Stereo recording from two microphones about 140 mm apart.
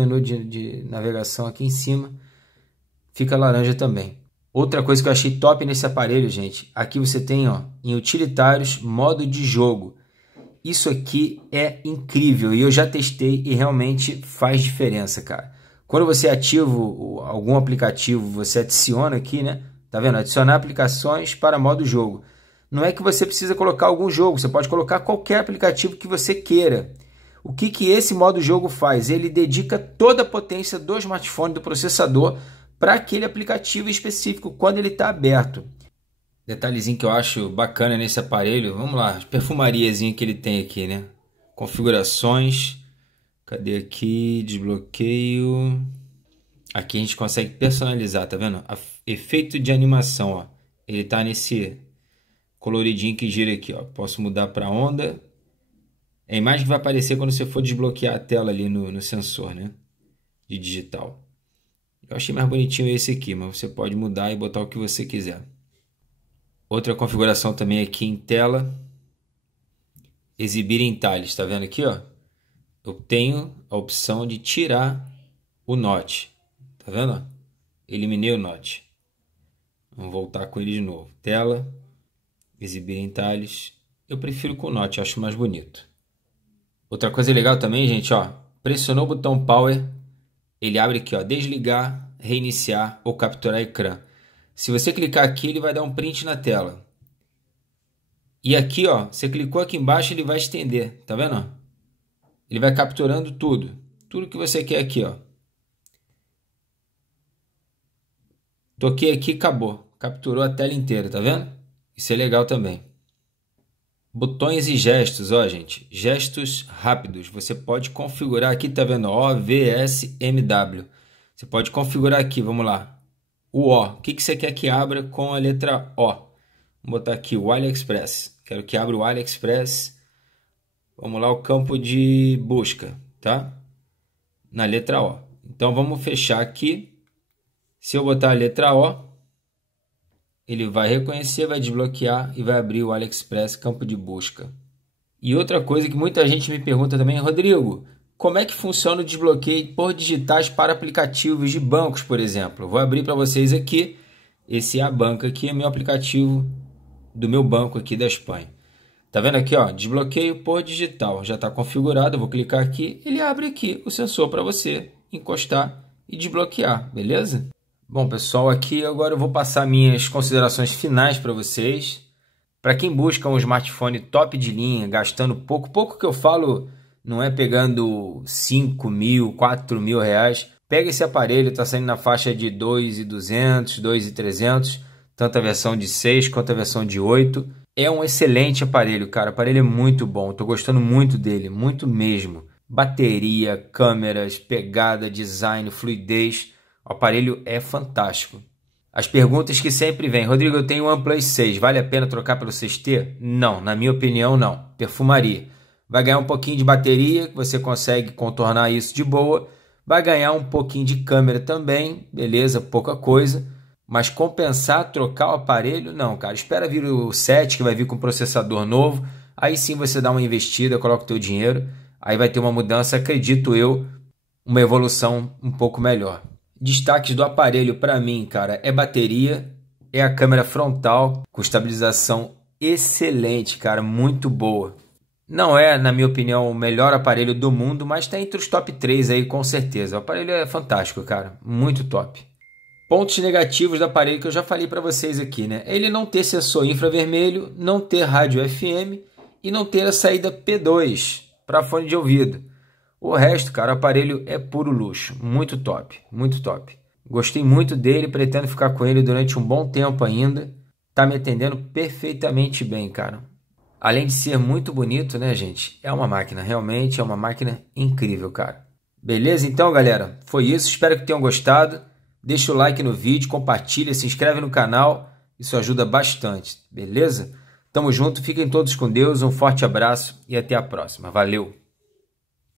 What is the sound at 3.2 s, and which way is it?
Speech, 25° right (ahead or behind).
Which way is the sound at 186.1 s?
15° right (ahead or behind).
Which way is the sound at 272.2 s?
25° right (ahead or behind).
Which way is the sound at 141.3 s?
40° right (ahead or behind).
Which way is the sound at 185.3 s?
5° right (ahead or behind).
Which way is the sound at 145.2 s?
50° right (ahead or behind).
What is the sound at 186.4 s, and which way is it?
Speech, 25° right (ahead or behind).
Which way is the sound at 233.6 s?
20° right (ahead or behind).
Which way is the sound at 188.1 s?
20° right (ahead or behind).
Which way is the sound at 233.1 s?
35° right (ahead or behind).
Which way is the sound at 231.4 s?
25° right (ahead or behind).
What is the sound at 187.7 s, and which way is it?
Speech, 35° right (ahead or behind).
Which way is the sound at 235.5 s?
15° right (ahead or behind).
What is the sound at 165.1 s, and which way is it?
Speech, 40° right (ahead or behind).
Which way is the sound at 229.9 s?
20° right (ahead or behind).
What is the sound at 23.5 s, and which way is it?
Speech, 20° right (ahead or behind).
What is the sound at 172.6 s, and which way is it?
Speech, 20° right (ahead or behind).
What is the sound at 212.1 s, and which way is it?
Speech, 30° right (ahead or behind).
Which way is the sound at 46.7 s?
40° right (ahead or behind).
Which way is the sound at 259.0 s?
25° right (ahead or behind).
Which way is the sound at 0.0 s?
25° right (ahead or behind).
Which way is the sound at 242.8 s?
45° right (ahead or behind).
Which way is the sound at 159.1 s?
30° right (ahead or behind).